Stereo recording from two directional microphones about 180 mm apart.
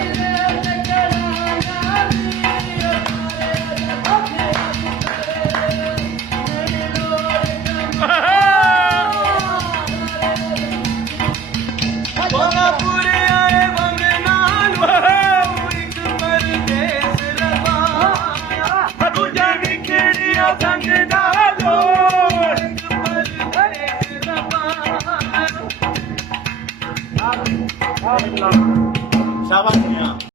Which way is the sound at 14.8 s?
10° left (ahead or behind).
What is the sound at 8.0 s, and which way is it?
Music, 5° left (ahead or behind).